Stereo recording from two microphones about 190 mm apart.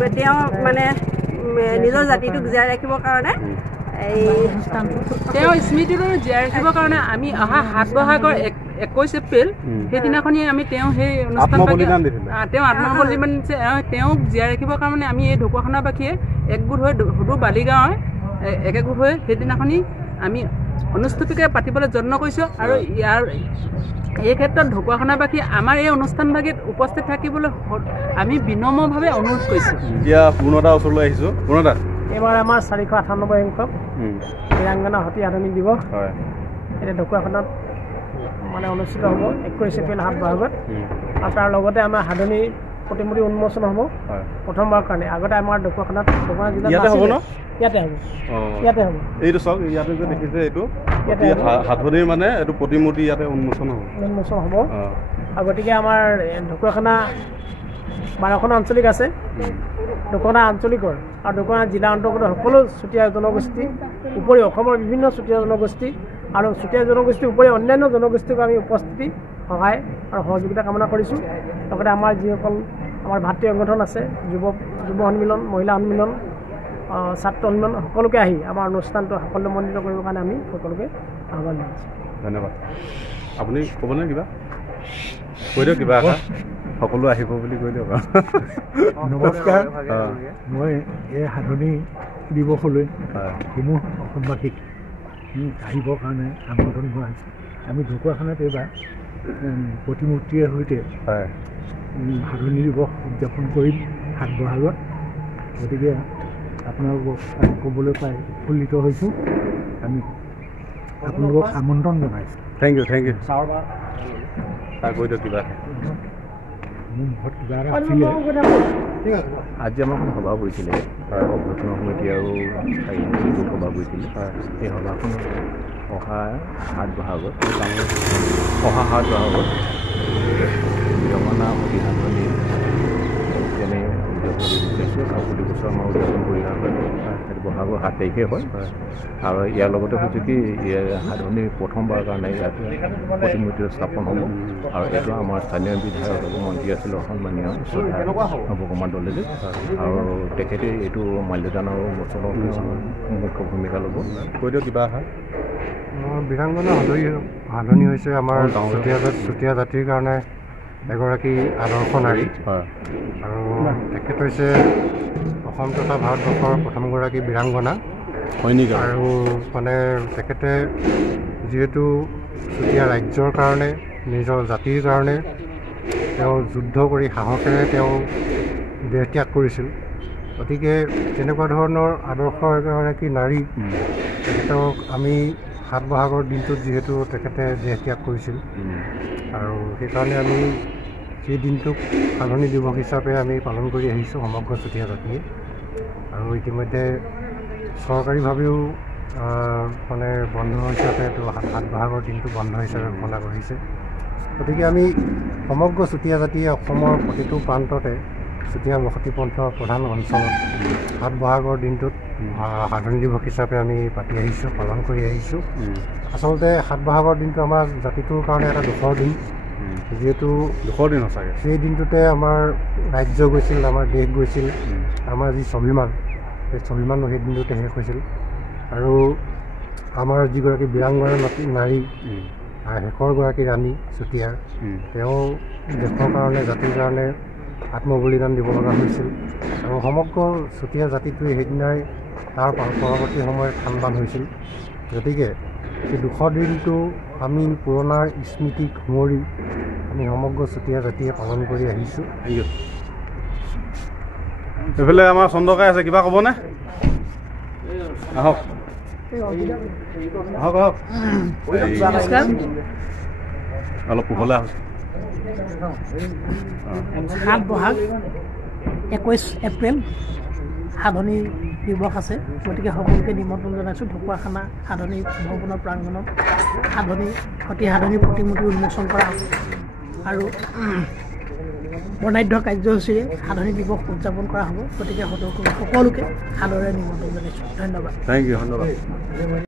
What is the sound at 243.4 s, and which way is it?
Speech, 15° left (ahead or behind).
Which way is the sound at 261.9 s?
5° left (ahead or behind).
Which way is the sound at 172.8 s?
Centre (ahead or behind).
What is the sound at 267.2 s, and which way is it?
A woman's voice, 10° left (ahead or behind).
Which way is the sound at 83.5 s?
Centre (ahead or behind).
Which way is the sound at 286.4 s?
Centre (ahead or behind).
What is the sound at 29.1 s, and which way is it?
Speech, 20° left (ahead or behind).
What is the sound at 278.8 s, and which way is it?
Speech, 60° left (ahead or behind).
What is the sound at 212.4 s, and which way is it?
A man's voice, 5° left (ahead or behind).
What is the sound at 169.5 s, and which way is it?
Speech, centre (ahead or behind).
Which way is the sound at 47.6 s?
30° left (ahead or behind).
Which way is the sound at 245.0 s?
20° left (ahead or behind).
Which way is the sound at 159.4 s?
Centre (ahead or behind).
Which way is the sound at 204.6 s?
20° left (ahead or behind).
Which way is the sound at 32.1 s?
15° left (ahead or behind).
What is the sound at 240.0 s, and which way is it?
Speech, 15° left (ahead or behind).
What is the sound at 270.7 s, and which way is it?
A woman's voice, 5° left (ahead or behind).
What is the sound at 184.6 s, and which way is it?
A man's voice, 15° left (ahead or behind).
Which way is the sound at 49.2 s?
Centre (ahead or behind).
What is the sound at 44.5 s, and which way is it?
Speech, 10° left (ahead or behind).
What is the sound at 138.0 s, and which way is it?
Speech, 10° left (ahead or behind).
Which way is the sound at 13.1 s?
Centre (ahead or behind).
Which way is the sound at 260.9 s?
20° left (ahead or behind).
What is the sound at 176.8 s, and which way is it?
Speech, centre (ahead or behind).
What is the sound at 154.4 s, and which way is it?
Speech, 20° right (ahead or behind).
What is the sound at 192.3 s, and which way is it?
A man's voice, 15° left (ahead or behind).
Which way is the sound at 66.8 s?
10° left (ahead or behind).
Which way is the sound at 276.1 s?
60° left (ahead or behind).